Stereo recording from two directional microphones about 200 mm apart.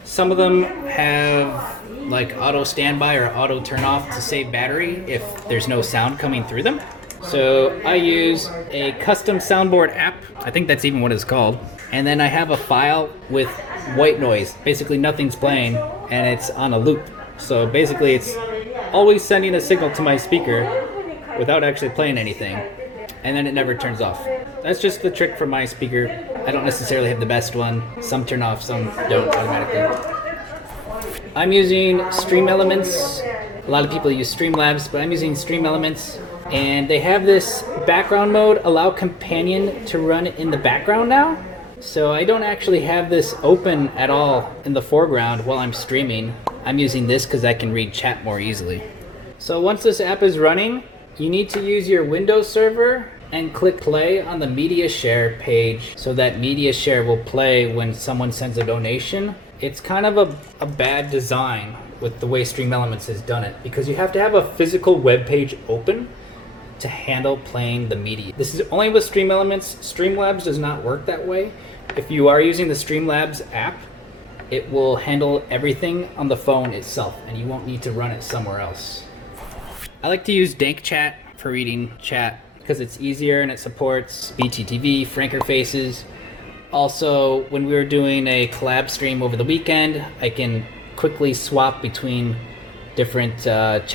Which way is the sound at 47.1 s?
30° left (ahead or behind).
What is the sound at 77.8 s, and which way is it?
Speech, 25° left (ahead or behind).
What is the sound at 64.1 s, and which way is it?
Speech, 25° left (ahead or behind).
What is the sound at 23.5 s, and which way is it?
Speech, 35° left (ahead or behind).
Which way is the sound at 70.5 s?
30° left (ahead or behind).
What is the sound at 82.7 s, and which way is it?
Speech, 30° left (ahead or behind).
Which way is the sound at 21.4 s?
35° left (ahead or behind).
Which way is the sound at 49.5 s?
20° left (ahead or behind).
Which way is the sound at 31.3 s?
25° left (ahead or behind).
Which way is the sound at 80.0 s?
35° left (ahead or behind).